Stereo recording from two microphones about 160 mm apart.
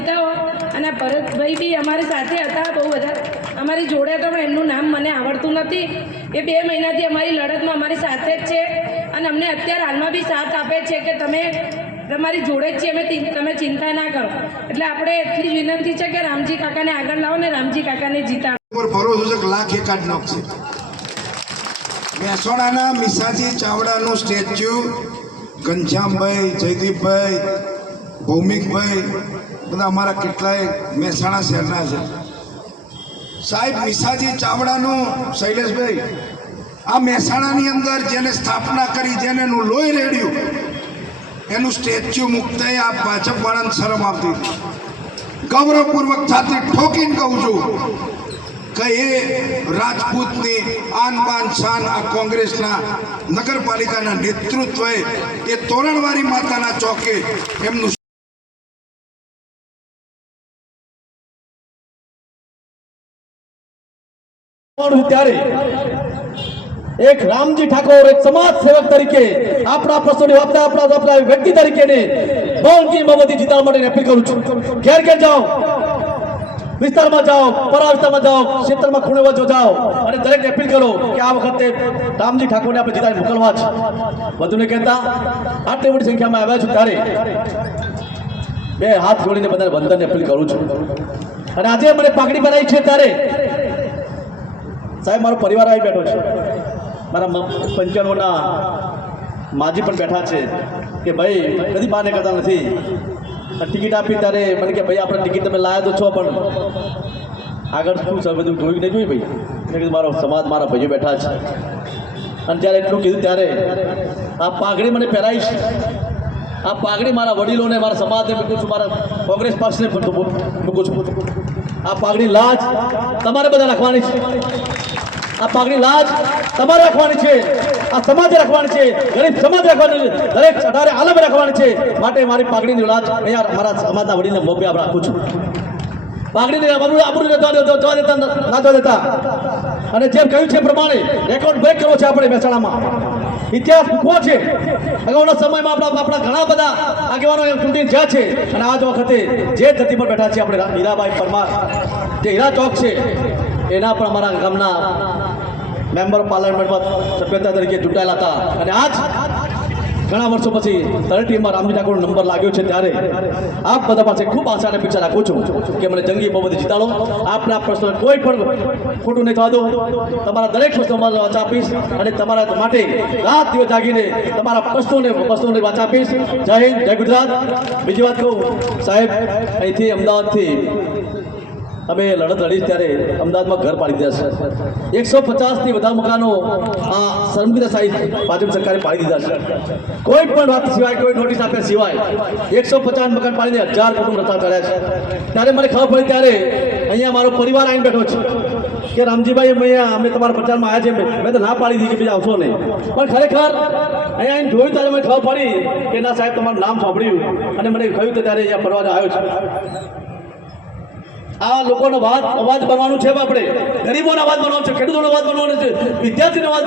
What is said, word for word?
અને ભરતભાઈ બી અમારી સાથે હતા, બહુ બધા અમારી જોડે તો એમનું નામ મને આવડતું નથી. એ બે મહિનાથી અમારી લડતમાં અમારી સાથે જ છે અને અમને અત્યારે હાલમાં બી સાથ આપે છે કે તમે તમારી જોડે જ છીએ, અમે તમે ચિંતા ના કરો. એટલે આપણે એટલી જ વિનંતી છે કે રામજી કાકાને આગળ લાવો ને રામજી કાકાને જીતાડો. ભરોસો છે લાખ એકાદ નોક છે. મહેસાણાના મિસાજી ચાવડાનું સ્ટેચ્યુ ઘનશ્યામભાઈ, જયદીપભાઈ, ભૌમિકભાઈ બધા અમારા કેટલાય મહેસાણા શહેરના છે. સાહેબ મિસાજી ચાવડાનું શૈલેષભાઈ આ મહેસાણાની અંદર જેને સ્થાપના કરી, જેને એનું લોહી રેડ્યું, એનું સ્ટેચ્યુ મુકતા આ ભાજપવાળાને શરમ આવતી. ગૌરવપૂર્વક છાતી ઠોકીને કહું છું કે એ રાજપૂતની આન બાન શાન આ કોંગ્રેસના નગરપાલિકાના નેતૃત્વએ એ તોરણવારી માતાના ચોકે એમનું ત્યારે એક રામજી ઠાકોર એક સમાજ સેવક તરીકે આપણા પ્રશ્નોની વાપતા આપણા આપણા વ્યક્તિ તરીકે ને બહુમતી બહુમતી જીતાડવા માટે અપીલ કરું છું. ઘેર ઘેર જાઓ, વિસ્તારમાં જાઓ, પરા વિસ્તારમાં જાઓ, ક્ષેત્રમાં ખૂણે વચ્ચે જાઓ અને દરેકને અપીલ કરો કે આ વખતે રામજી ઠાકોરને આપણે જીતાડી મોકલવા છે. વધુને કહેતા આટલી મોટી સંખ્યામાં આવ્યા છું ત્યારે બે હાથ જોડીને બધાને વંદનને અપીલ કરું છું. અને આજે મને પાઘડી બનાવી છે ત્યારે સાહેબ મારો પરિવાર આવી બેઠો છે, મારા પંચાણુંના માજી પણ બેઠા છે કે ભાઈ કદી બહાર નીકળતા નથી. ટિકિટ આપી ત્યારે મને કે ભાઈ આપણે ટિકિટ તમે લાવ્યા તો છો પણ આગળ શું છે બધું જોયું નહીં જોયું ભાઈ. મેં કીધું મારો સમાજ મારા ભાઈઓ બેઠા છે. અને જ્યારે એટલું કીધું ત્યારે આ પાઘડી મને પહેરાવી છે. આ પાઘડી મારા વડીલોને, મારા સમાજને મૂકું છું, મારા કોંગ્રેસ પક્ષને મૂકું છું. આ પાઘડી લાજ તમારે બધા રાખવાની છે. આ પાઘડી લાજ તમારે રાખવાની છે, આ સમાજે રાખવાની છે, ગરીબ સમાજ રાખવાની છે, દરેક અઢારે આલમે રાખવાની છે. માટે મારી પાઘડીની લાજ અહીંયા મારા સમાજના વડીને મોભે આપણે રાખું છું. પાઘડીને આપણું આપણું ના જવા દેતા. અને જેમ કહ્યું છે પ્રમાણે રેકોર્ડ બ્રેક કરવો છે આપણે મહેસાણામાં. ઇતિહાસ મૂકવો છે. અગાઉના સમયમાં આપણા આપણા ઘણા બધા આગેવાનો ચૂંટણી જ્યાં છે અને આજ વખતે જે ધરતી પર બેઠા છે આપણે હીરાભાઈ પરમાર, જે હીરા ચોક છે એના પણ અમારા ગામના મેમ્બર પાર્લામેન્ટમાં સભ્યતા તરીકે ચૂંટાયેલા હતા. અને આજ ઘણા વર્ષો પછી તળેટીમાં રામજી ઠાકોરનો નંબર લાગ્યો છે ત્યારે આપ બધા પાસે ખૂબ આશા અને અપેક્ષા રાખું છું કે મને જંગી બહુમતી જીતાડો. આપના પ્રશ્નો કોઈ પણ ખોટું નહીં થવા દો. તમારા દરેક પ્રશ્નોમાં વાચા આપીશ અને તમારા માટે રાત દિવસ જાગીને તમારા પ્રશ્નોને પ્રશ્નોને વાચા આપીશ. જય હિન્દ, જય ગુજરાત. બીજી વાત કહું સાહેબ, અહીંથી અમદાવાદથી અમે લડત લડીશ ત્યારે અમદાવાદમાં ઘર પાડી દીધા છે. એકસો પચાસથી બધા મકાનો આ શર્મિલા સાહેબ ભાજપ સરકારે પાડી દીધા છે. કોઈ પણ વાત સિવાય, કોઈ નોટિસ આપ્યા સિવાય એકસો પચાસ મકાન પાડીને હજાર કુટુંબ રસ્તા ચડ્યા છે. ત્યારે મને ખબર પડી ત્યારે અહીંયા મારો પરિવાર આવીને બેઠો છે કે રામજીભાઈ અહીંયા અમે તમારા પ્રચારમાં આવ્યા છે. મેં તો ના પાડી દીધી કે બીજા આવશો નહીં, પણ ખરેખર અહીંયા આવીને જોયું ત્યારે મને ખબર પડી કે ના સાહેબ તમારું નામ સાંભળ્યું અને મને કહ્યું કે ત્યારે અહીંયા ફરવા આવ્યો છે. આ લોકોનો વાત અવાજ બનવાનું છે. આપણે ગરીબોનો અવાજ બનવાનો છે, ખેડૂતોનો અવાજ બનવાનો છે, વિદ્યાર્થીનો અવાજ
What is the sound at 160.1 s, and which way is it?
A man's voice, 45° left (ahead or behind).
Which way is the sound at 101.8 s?
45° left (ahead or behind).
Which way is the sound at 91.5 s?
40° left (ahead or behind).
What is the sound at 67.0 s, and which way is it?
A man's voice, 45° left (ahead or behind).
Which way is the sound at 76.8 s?
45° left (ahead or behind).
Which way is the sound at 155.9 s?
45° left (ahead or behind).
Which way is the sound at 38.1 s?
10° left (ahead or behind).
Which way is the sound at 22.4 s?
30° left (ahead or behind).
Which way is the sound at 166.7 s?
45° left (ahead or behind).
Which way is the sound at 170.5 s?
50° left (ahead or behind).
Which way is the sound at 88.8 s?
40° left (ahead or behind).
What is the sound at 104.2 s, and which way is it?
A man's voice, 40° left (ahead or behind).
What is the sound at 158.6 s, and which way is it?
A man's voice, 45° left (ahead or behind).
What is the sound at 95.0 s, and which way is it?
A man's voice, 45° left (ahead or behind).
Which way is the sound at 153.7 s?
45° left (ahead or behind).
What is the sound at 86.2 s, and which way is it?
A man's voice, 40° left (ahead or behind).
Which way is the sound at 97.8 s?
45° left (ahead or behind).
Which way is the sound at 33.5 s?
30° left (ahead or behind).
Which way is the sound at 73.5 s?
40° left (ahead or behind).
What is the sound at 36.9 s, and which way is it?
A man's voice, 30° left (ahead or behind).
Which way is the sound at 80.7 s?
45° left (ahead or behind).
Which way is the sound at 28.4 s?
30° left (ahead or behind).